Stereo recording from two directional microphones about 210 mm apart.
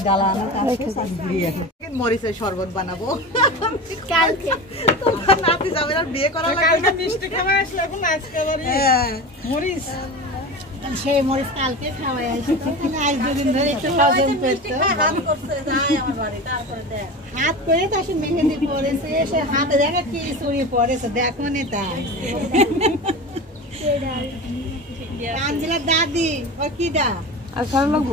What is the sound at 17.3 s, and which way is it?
A woman's voice, 35° right (ahead or behind).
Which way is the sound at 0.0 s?
25° left (ahead or behind).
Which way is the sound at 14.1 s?
40° right (ahead or behind).